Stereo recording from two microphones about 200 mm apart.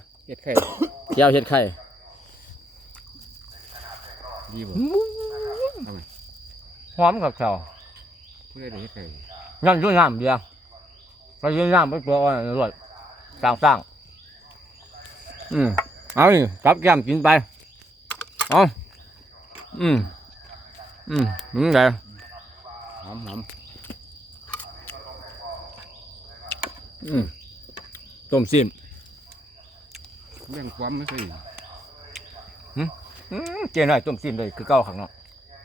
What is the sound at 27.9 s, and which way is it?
Cricket, 10° left (ahead or behind).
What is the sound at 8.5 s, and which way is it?
Cricket, 55° right (ahead or behind).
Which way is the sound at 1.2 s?
10° left (ahead or behind).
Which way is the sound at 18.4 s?
Centre (ahead or behind).